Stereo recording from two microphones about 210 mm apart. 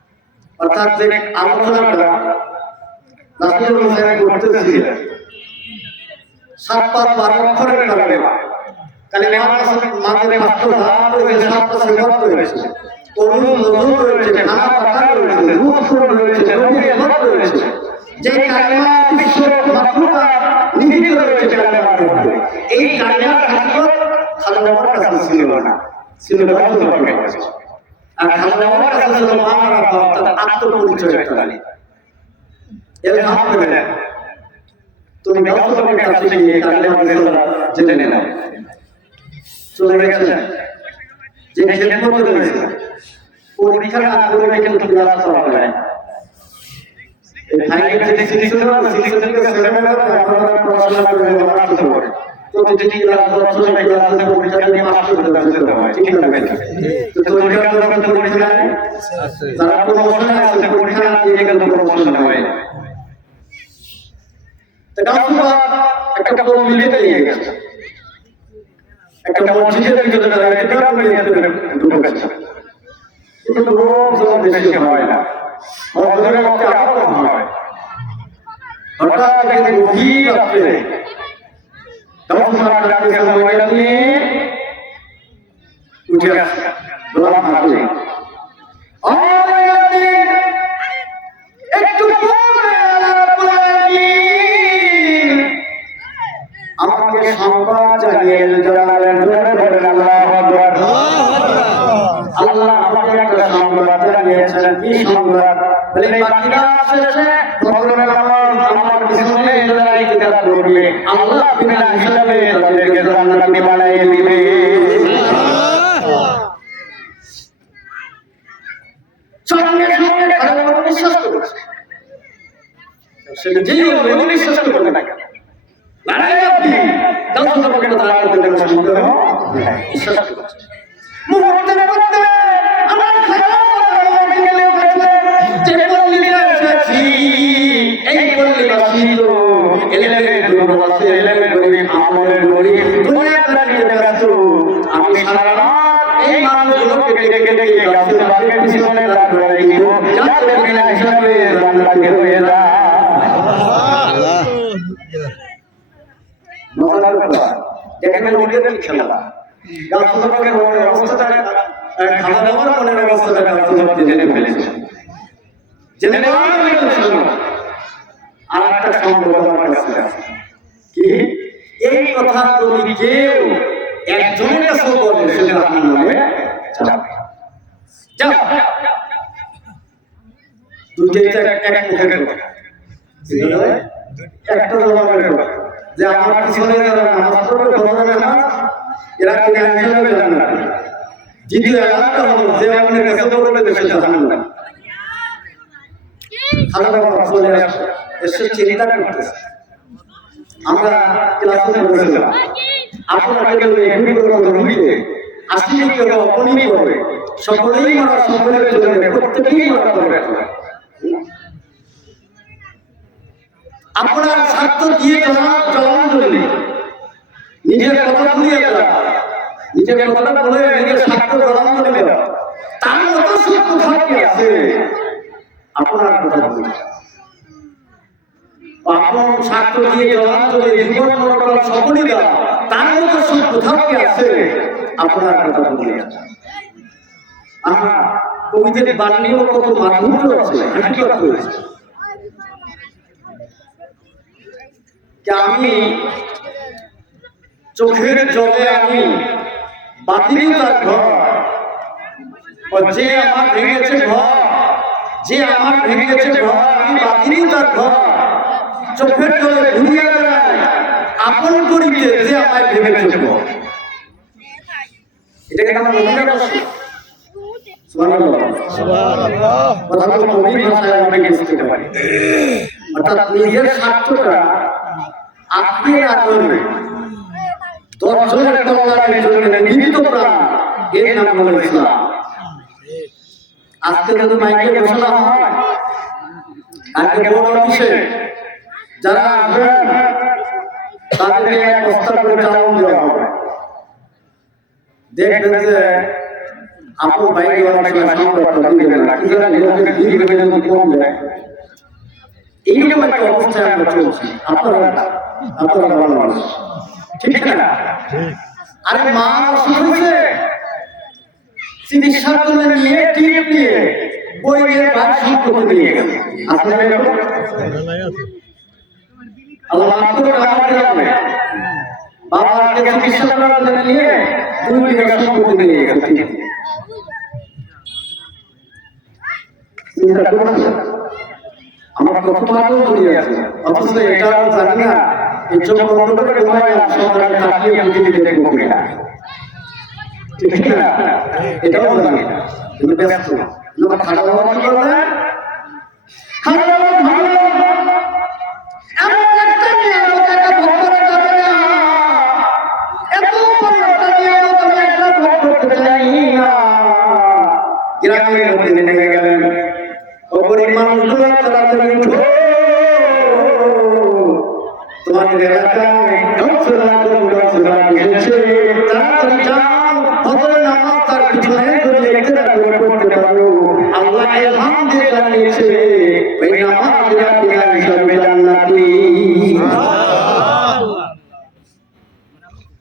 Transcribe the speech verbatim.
অর্থাৎ যে আলোচনাটা জাকির হোসেন করতেছিলেন সাত পাঁচ বারো অক্ষরের কালেমা কালেমা মাঝে পাঁচশো ধাপ রয়েছে, সাতটা সিফাত রয়েছে, তরুণ নজর রয়েছে, খানা পাতা রয়েছে, রূপ সুর রয়েছে, নবুয়ত রয়েছে, যে কালেমা বিশ্ব মাখলুকাত নিহিত রয়েছে কালেমার মধ্যে। এই কালেমার হাকিকত খাজানার কাছে ছিল না, ছিল রাসূলের কাছে। আর খাজানার কাছে ছিল মারাফা অর্থাৎ আত্মপরিচয়টা। এর হাত ধরে নেন, তুমি রাসূলের কাছে গিয়ে কালেমা জেনে নাও। চলে গেছেন যে খেদমত রয়েছে, পরীক্ষা না করে কিন্তু ক্লাস করা যায়। এই ফাইনাল যে সিলসিলা সিলসিলা সেমিনার আপনারা পড়াশোনা করে নেওয়া শুরু করেন। প্রতিটি ক্লাস বছরে ক্লাসে পরীক্ষা দিয়ে পাস করতে যেতে হয়, ঠিক না ভাই? তো পরীক্ষা যখন পরীক্ষা আছে, যারা প্রমোশনে আছে পরীক্ষা না দিয়ে কিন্তু প্রমোশন হয় না। তো গাছুবা একটা কমিটিতে নিয়ে গেছে, একটা মসজিদের ভিতরে তারা এটা করে ঢুকেছে, কিন্তু লোক যখন বেশি হয় না, হজরের মধ্যে আরো হয়। হঠাৎ দেখে গভীর রাত্রে গাছুবার ডাকে মহিলা নিয়ে উঠে আসছে গোলাম হাতে, একটু আমাকে সংবাদ জানিয়ে জানালেন, ধরে ধরেন আল্লাহু আকবার। আল্লাহ আমাকে একটা সংবাদ জানিয়েছেন। কি সংবাদ? বলে বাকিরা শেষে ফজরের নামাজ আমার পিছনে দাঁড়িয়ে কিতাব পড়বে, আল্লাহ বিনা হিসাবে তাদেরকে জান্নাতি বানিয়ে দিবে। সঙ্গে সঙ্গে খাজা বিশ্বাস করেছে, সে যেই বিশ্বাস করবে না কেন লড়াই আপনি দাউদ আমাকে দাঁড়াতে দেবেন সম্পূর্ণ বিশ্বাস করছে। মুহূর্তের মধ্যে আমার খাজা আমাকে গেলে গেছে যে পল্লীতে এসেছি, এই পল্লীবাসী তো এলেমে দুর্বসে এলেমে করি আমলের করি দুনিয়া কাটিয়ে ব্যস্ত। আমি সারা রাত এই মানুষগুলোকে ডেকে ডেকে গাছের বাগের পিছনে দাঁড়িয়ে রাখব, যাতে বিনা হিসাবে জান্নাতি হয়ে যায়। মজার কথা দেখেন, ওদের খেলা গাছগুলোকে মনের অবস্থাটা খাওয়া দাওয়ার মনের অবস্থাটা গাছগুলোকে জেনে ফেলেছে, জেনে নেওয়ার আর একটা সম্পর্ক আমার কাছে আছে। কি এই কথা যদি কেউ একজনের কাছে বলে সেটা আপনার নামে যাবে। যাও দুইটা এক মুখের কথা, একটা জবাবের কথা যে আমার পিছনে যারা নামাজ পড়বে ফজরের নামাজ এরা কিনা হিসাবে জান্নাতি। দ্বিতীয় আলাদা হলো যে আপনার কাছে বলবে সে জান্নাতি। খাজা বাবা চলে আসে, এসে চিন্তা করতেছে আমরা ক্লাসে করেছিলাম আপনারা কেউ এগুলি করে রহিতে আসলে কেউ অপনি করে সকলেই মারা সকলের জন্য প্রত্যেকেই মারা করবে আপনারা স্বার্থ দিয়ে জলাঞ্জলি নিজের কথা ভুলিয়ে দেওয়া নিজের কথাটা বলে নিজের স্বার্থ জলাঞ্জলি দেওয়া তার মতো সত্য থাকি আছে আপনার কথা বলি আপন স্বার্থ দিয়ে জলাঞ্জলি জীবন মরণ সকলই দেওয়া তার মতো সত্য থাকি আছে আপনার কথা বলি আমরা কবিদের বাণীও কত মাধুর্য আছে হাকিকত হয়েছে আমি চোখের জলে আমি বাতিল তার ঘর যে আমার ভেঙেছে ঘর যে আমার ভেঙেছে ঘর আমি বাতিল তার ঘর চোখের জলে ঘুরিয়ে বেড়াই আপন করিতে যে আমায় ভেঙেছে ঘর এটাকে আমার অভিনয় করছি সুবহানাল্লাহ সুবহানাল্লাহ কথা তো কবি ভাষায় আমি বুঝতে পারি অর্থাৎ নিজের স্বার্থটা আপনি না করবে দর্শনের কল্যাণের জন্য নিহিত প্রাণ এর নাম হলো ইসলাম আজকে যদি মাইকে ঘোষণা হয় আজকে বড় অফিসে যারা আসবেন তাদেরকে এক বস্তা করে চাউল দেওয়া হবে দেখবেন যে আপু বাইরে অনেক সময় সংকট দিবেন না কি জানেন লোকের ভিড় ভেবে যদি কম যায় এইরকম একটা অবস্থায় আমরা চলছি আপনারা আপনারা ভালো মানুষ ঠিক না আরে মা অসুখ হয়েছে চিকিৎসার জন্য নিয়ে টিপ নিয়ে বই নিয়ে ভাই সম্পর্ক নিয়ে গেল আপনারা আল্লাহ আপনাকে আমাকে রাখবে বাবাকে চিকিৎসা করার জন্য নিয়ে দুই বিঘা সম্পত্তি নিয়ে গেল চিন্তা করুন আমার কত ভালো দুনিয়া আছে অথচ এটাও জানি না এই চোখ বন্ধ করে ঘুমাই সকালে তাকিয়ে পৃথিবী দেখবো কিনা ঠিক না এটাও জানি না কিন্তু ব্যস্ত না খারাপ হওয়া কি করবে খারাপ ভালো এমন একটা নিয়ামত একটা ভোগ করা যাবে না এত বড় একটা নিয়ামত আমি একটা ভোগ করতে চাই না গ্রামের মধ্যে নেমে গেলেন গরিব মানুষগুলো তাড়াতাড়ি উঠো তোমাদের এলাকায় কাউন্সিলর কাউন্সিলর এসেছে তাড়াতাড়ি যাও ফজরের নামাজ তার পিছনে করে একটা করে পড়তে পারো আল্লাহ ইলহাম দিয়ে জানিয়েছে ওই নামাজ রাখিয়া হিসাবে জান্নাতি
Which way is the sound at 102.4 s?
50° right (ahead or behind).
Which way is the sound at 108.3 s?
50° right (ahead or behind).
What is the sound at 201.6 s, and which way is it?
A man's voice, 50° right (ahead or behind).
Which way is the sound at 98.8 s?
50° right (ahead or behind).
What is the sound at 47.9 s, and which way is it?
A man's voice, 45° right (ahead or behind).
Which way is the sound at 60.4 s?
45° right (ahead or behind).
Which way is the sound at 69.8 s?
50° right (ahead or behind).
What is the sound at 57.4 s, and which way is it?
A man's voice, 45° right (ahead or behind).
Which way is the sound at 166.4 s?
45° right (ahead or behind).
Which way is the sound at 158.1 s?
50° right (ahead or behind).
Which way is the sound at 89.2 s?
50° right (ahead or behind).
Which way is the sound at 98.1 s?
50° right (ahead or behind).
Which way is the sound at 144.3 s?
50° right (ahead or behind).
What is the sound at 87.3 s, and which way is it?
A man's voice, 50° right (ahead or behind).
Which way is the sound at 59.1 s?
25° right (ahead or behind).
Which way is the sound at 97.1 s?
5° right (ahead or behind).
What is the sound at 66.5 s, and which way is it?
A man's voice, 50° right (ahead or behind).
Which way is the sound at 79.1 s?
50° right (ahead or behind).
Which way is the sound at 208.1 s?
50° right (ahead or behind).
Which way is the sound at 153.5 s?
40° right (ahead or behind).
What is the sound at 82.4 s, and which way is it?
A man's voice, 50° right (ahead or behind).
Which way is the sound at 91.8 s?
50° right (ahead or behind).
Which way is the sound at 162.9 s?
45° right (ahead or behind).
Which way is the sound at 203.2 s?
50° right (ahead or behind).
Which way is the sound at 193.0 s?
50° right (ahead or behind).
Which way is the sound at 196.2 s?
10° left (ahead or behind).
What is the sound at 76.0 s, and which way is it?
A man's voice, 50° right (ahead or behind).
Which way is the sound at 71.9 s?
50° right (ahead or behind).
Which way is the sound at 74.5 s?
50° right (ahead or behind).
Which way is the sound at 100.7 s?
30° left (ahead or behind).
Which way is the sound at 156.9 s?
55° right (ahead or behind).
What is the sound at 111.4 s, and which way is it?
A man's voice, 50° right (ahead or behind).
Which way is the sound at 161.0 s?
50° right (ahead or behind).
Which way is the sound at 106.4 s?
10° right (ahead or behind).